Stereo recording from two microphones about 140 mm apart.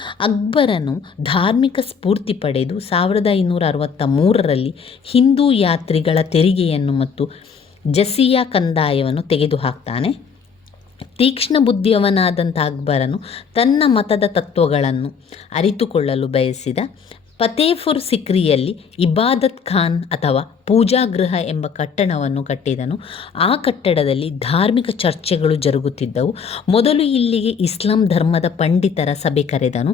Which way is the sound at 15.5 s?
50° left (ahead or behind).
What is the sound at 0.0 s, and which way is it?
A woman's voice, 35° left (ahead or behind).